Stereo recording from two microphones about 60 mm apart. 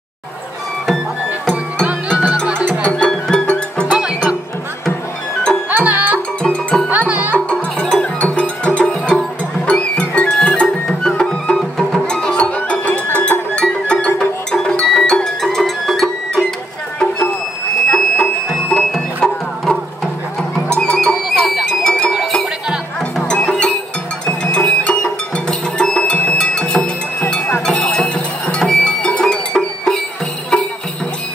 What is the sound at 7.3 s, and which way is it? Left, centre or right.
Music, centre.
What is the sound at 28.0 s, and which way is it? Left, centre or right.
Music, left.